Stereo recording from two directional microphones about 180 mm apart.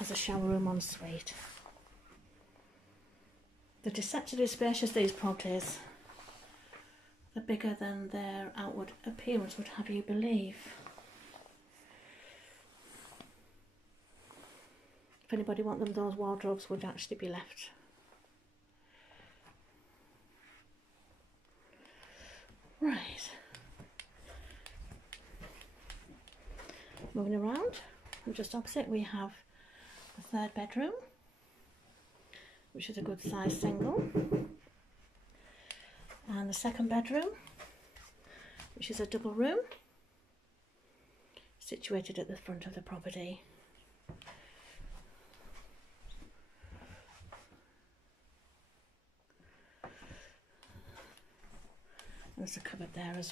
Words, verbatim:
as a shower room ensuite. They're deceptively spacious, these properties. They're bigger than their outward appearance would have you believe. If anybody want them, those wardrobes would actually be left. Right. Moving around, and just opposite we have the third bedroom, which is a good size single, and the second bedroom, which is a double room, situated at the front of the property. There's a cupboard there as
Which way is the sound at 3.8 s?
Centre (ahead or behind).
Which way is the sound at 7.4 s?
Centre (ahead or behind).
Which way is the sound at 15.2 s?
5° right (ahead or behind).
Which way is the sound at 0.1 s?
10° right (ahead or behind).